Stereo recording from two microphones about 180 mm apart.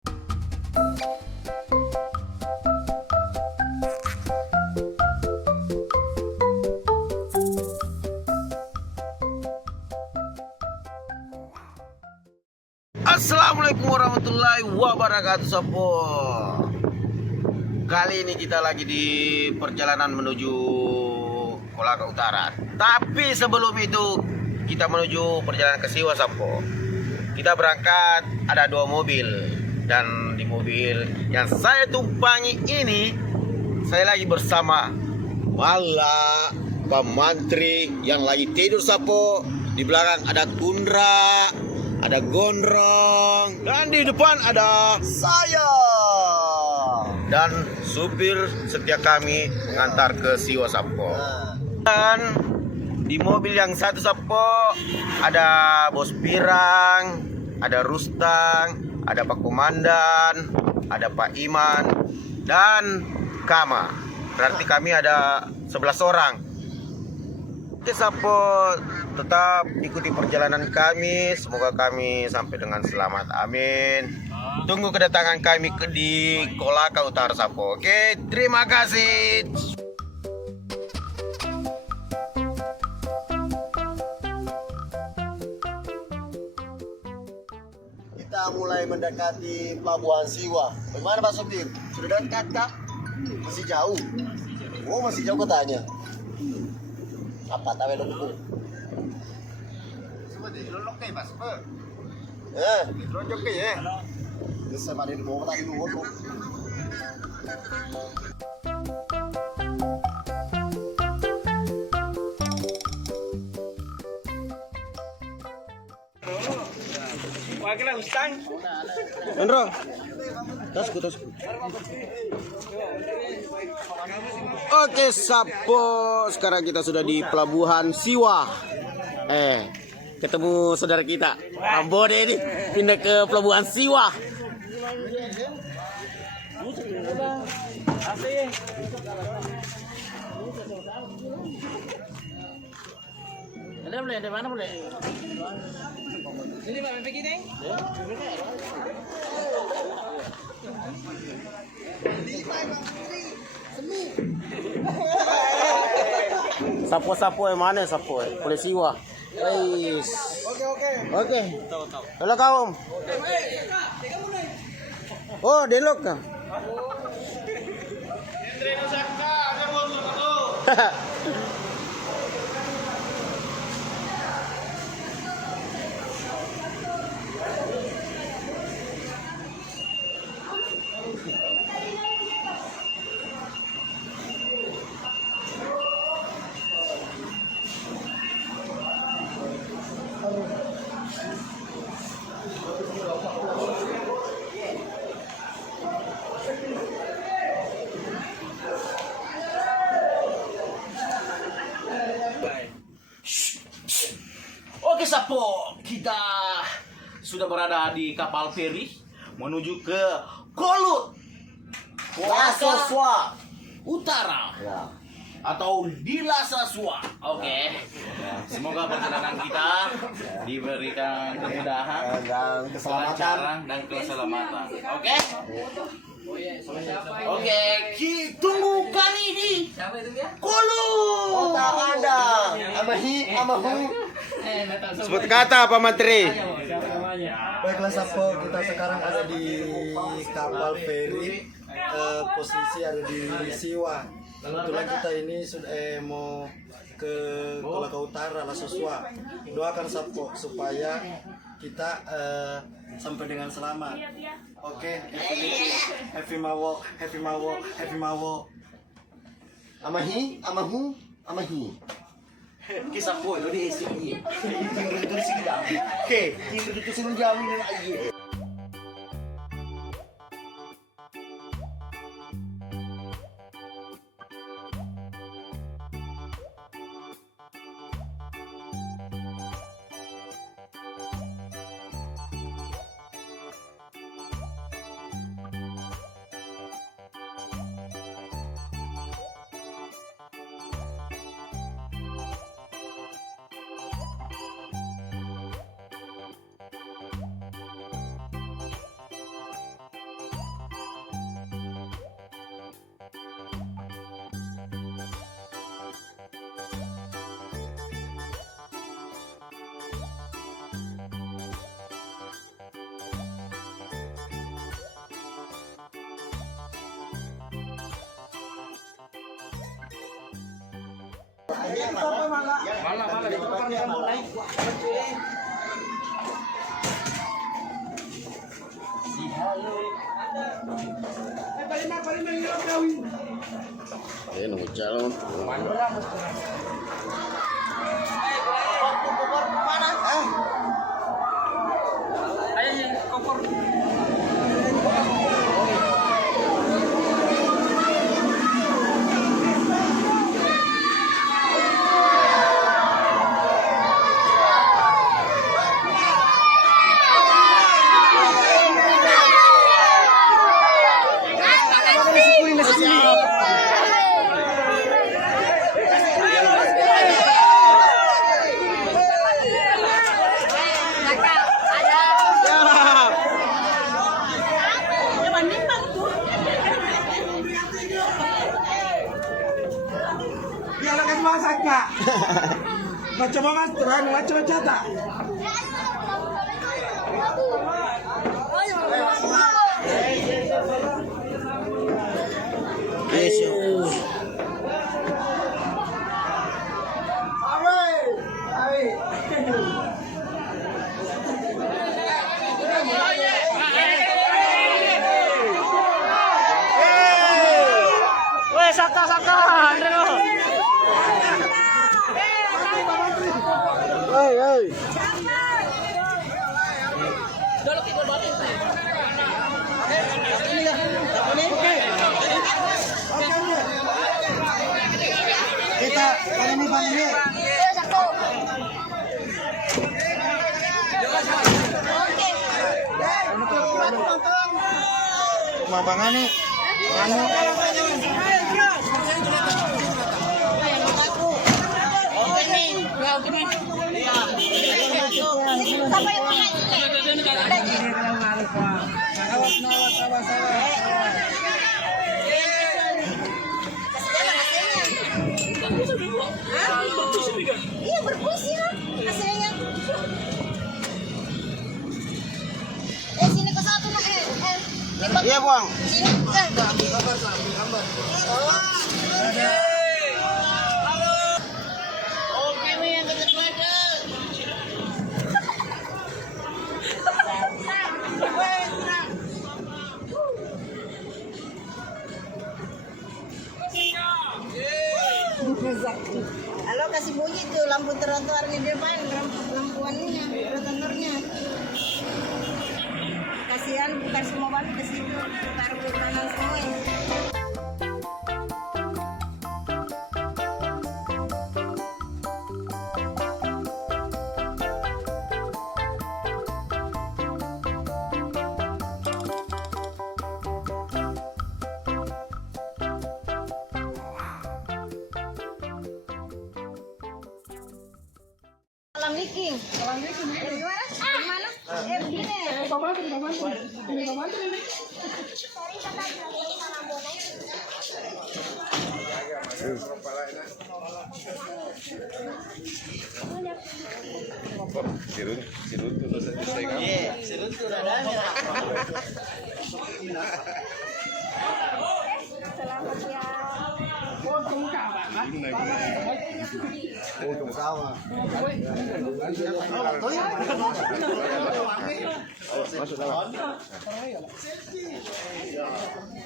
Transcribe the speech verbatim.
Assalamualaikum warahmatullahi wabarakatuh sopo. Kali ini kita lagi di perjalanan menuju Kolaka Utara. Tapi sebelum itu kita menuju perjalanan ke Siwa sopo. Kita berangkat ada dua mobil. Dan di mobil yang saya tumpangi ini saya lagi bersama Mala, Pak Mantri yang lagi tidur sopo. Di belakang ada Tundra, ada Gondrong, dan di depan ada saya. Dan supir setia kami mengantar ke Siwa Sapo. Dan di mobil yang satu Sapo ada Bos Pirang, ada Rustang, ada Pak Komandan, ada Pak Iman, dan Kama. Berarti kami ada sebelas orang. Oke Sapo, tetap ikuti perjalanan kami. Semoga kami sampai dengan selamat. Amin. Tunggu kedatangan kami ke di Kolaka Utara Sapo. Oke, terima kasih. Kita mulai mendekati Pelabuhan Siwa. Bagaimana Pak Supir? Sudah dekat kah? Masih jauh? Oh, masih jauh katanya. Apa tahu lu? Semua di lolok kayak Mas. Eh, lolok kayak ya. Bisa pada di bawah tadi dulu. Wakilnya Ustang. Endro. Tas kutus. Oke Sapo, sekarang kita sudah di Pelabuhan Siwa. Eh, ketemu saudara kita Rambode ini pindah ke Pelabuhan Siwa. Ada boleh, ada mana boleh? Sini Pak, pergi deh. Sapo-sapo yang mana sapo? Boleh Siwa. Guys. Oke oke. Oke. Tahu tahu. Halo kaum. Oh, delok kah? Oke Sapo, kita sudah berada di kapal feri menuju ke Kolut Lasaswa Utara ya. Atau di Lasaswa. Oke okay. Semoga perjalanan kita diberikan kemudahan dan keselamatan dan keselamatan. Oke okay? Oke okay. Tunggu kali di Kolut Kota Anda Amahi Amahu. Sebut kata Pak Menteri. Baiklah Sapo, kita sekarang ada di kapal feri, eh, posisi ada di Siwa. Kebetulan kita ini sudah eh, mau ke Kolaka Utara Lasaswa. Doakan Sapo supaya kita eh, sampai dengan selamat. Oke, okay, happy mawo, happy mawo, happy mawo. Amahi, amahu, amahi. Kisah po, itu di S I. Tinggal itu di sini dah. Oke, tinggal itu sini jamin lagi. Malah malah itu kan yang mau naik. Si halo. Eh balik mah balik mah ngelaw kawin. Eh nunggu calon. Mana? Eh kopor mana? Eh. Ayo sih kopor. Masak Kak. Mau coba mas, terang mau coba catat. Yesus. Amin. Amin. Weh, saka saka. Hei, hei. Dolo kita balik. Ini lah. Oke. Kita kali ini Bang ini. Satu. Oke. Mabangan nih. Anu. Iya berfungsi lah hasilnya. Eh sini ke satu nak eh. Iya buang. Sini eh. Gambar gambar. Halo. Oke nih yang kecil-kecil. Halo kasih bunyi tuh lampu trotoar di depan, lampuannya, trotoarnya. Kasihan bukan semua balik ke situ, taruh ke kanan semua ya. Salam Miking. Salam Miking. Dari mana? Ah, mana? Eh, begini. Eh, Bapak, Bapak. Ini Bapak ini. Sorry, Bapak lagi sama bonek. Sirun, sirun tu dosa distegang. Iya, sirun tu ada merah. Selamat ya. Oh, kamu kawan, Pak? Oh, kamu kawan. Masuk dalam.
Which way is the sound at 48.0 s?
10° right (ahead or behind).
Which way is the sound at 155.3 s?
20° right (ahead or behind).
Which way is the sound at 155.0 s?
30° right (ahead or behind).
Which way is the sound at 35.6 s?
35° right (ahead or behind).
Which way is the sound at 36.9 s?
65° right (ahead or behind).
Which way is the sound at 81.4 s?
Centre (ahead or behind).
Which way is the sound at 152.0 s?
55° left (ahead or behind).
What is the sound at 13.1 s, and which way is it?
Speech, 10° right (ahead or behind).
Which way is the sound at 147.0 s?
75° right (ahead or behind).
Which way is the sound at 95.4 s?
25° right (ahead or behind).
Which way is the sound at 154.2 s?
60° left (ahead or behind).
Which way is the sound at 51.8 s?
5° right (ahead or behind).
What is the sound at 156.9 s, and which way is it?
Speech, 15° left (ahead or behind).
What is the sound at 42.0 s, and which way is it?
Speech, 55° right (ahead or behind).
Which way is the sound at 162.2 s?
20° left (ahead or behind).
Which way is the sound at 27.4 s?
10° right (ahead or behind).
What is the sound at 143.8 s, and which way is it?
A man's voice, centre (ahead or behind).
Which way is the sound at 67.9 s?
15° right (ahead or behind).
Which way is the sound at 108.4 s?
Centre (ahead or behind).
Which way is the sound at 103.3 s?
5° right (ahead or behind).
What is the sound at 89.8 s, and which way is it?
A man's voice, 30° right (ahead or behind).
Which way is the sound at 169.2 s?
30° left (ahead or behind).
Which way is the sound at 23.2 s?
15° right (ahead or behind).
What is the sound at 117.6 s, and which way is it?
Speech, 30° right (ahead or behind).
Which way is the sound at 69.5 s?
15° right (ahead or behind).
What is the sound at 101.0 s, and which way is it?
A man's voice, 5° right (ahead or behind).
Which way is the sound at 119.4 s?
40° left (ahead or behind).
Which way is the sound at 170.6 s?
20° left (ahead or behind).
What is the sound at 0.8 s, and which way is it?
Music, centre (ahead or behind).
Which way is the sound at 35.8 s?
50° right (ahead or behind).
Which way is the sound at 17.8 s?
10° right (ahead or behind).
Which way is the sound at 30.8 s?
5° right (ahead or behind).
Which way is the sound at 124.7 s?
35° left (ahead or behind).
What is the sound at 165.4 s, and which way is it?
A man's voice, 20° left (ahead or behind).